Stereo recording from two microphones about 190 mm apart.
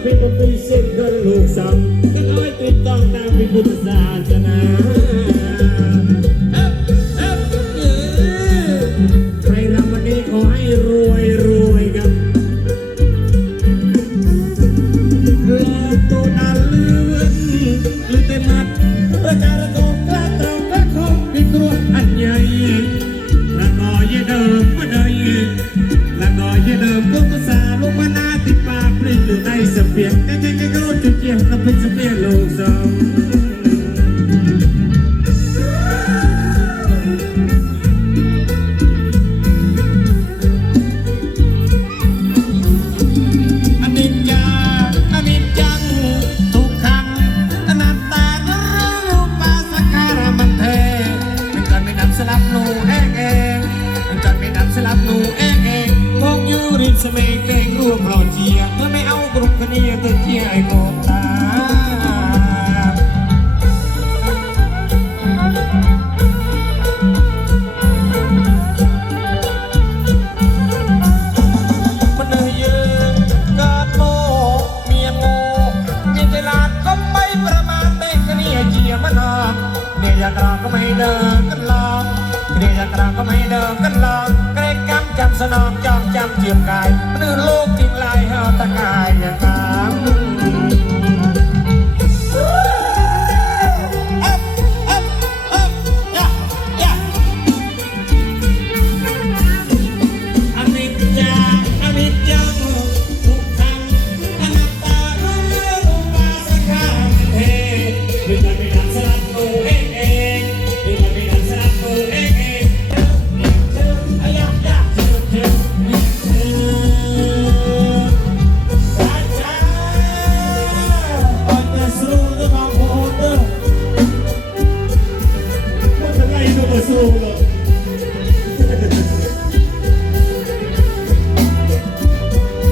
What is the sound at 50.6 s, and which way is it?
Music, centre (ahead or behind).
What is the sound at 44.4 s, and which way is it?
Music, 5° right (ahead or behind).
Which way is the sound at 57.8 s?
45° left (ahead or behind).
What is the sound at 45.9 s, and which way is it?
Music, 25° left (ahead or behind).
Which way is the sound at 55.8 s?
10° left (ahead or behind).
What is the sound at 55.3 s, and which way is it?
Music, 5° left (ahead or behind).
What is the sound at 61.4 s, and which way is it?
Music, 10° left (ahead or behind).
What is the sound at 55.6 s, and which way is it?
Music, 30° left (ahead or behind).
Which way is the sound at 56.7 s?
35° left (ahead or behind).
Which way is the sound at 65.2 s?
5° left (ahead or behind).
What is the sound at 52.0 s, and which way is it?
Music, 5° right (ahead or behind).